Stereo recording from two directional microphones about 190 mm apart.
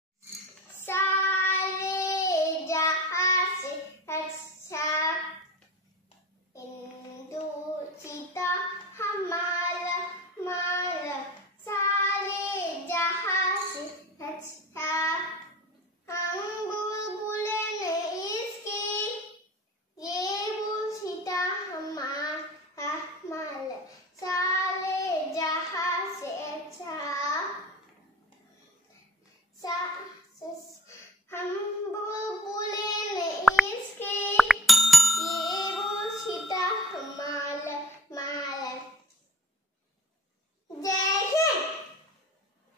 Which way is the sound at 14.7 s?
15° left (ahead or behind).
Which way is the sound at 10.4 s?
15° left (ahead or behind).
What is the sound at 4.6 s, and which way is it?
Child singing, 15° left (ahead or behind).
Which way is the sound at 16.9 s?
15° left (ahead or behind).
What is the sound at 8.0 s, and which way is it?
Child singing, 15° left (ahead or behind).